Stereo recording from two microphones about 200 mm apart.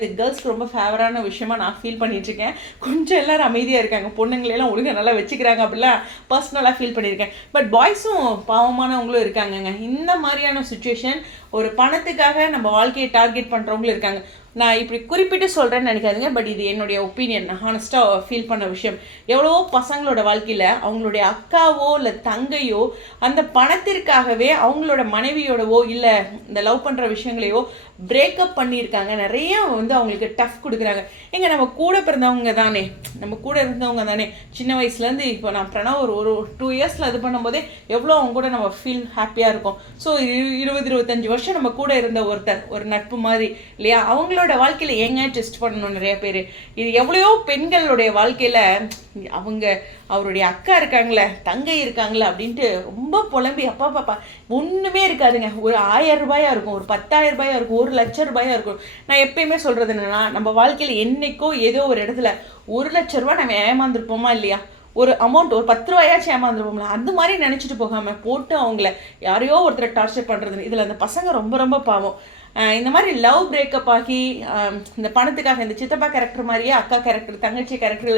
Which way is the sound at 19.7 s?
30° right (ahead or behind).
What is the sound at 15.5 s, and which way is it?
Speech, 20° right (ahead or behind).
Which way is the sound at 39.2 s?
30° right (ahead or behind).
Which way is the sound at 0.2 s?
35° right (ahead or behind).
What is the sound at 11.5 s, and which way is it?
Speech, 40° right (ahead or behind).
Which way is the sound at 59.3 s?
25° right (ahead or behind).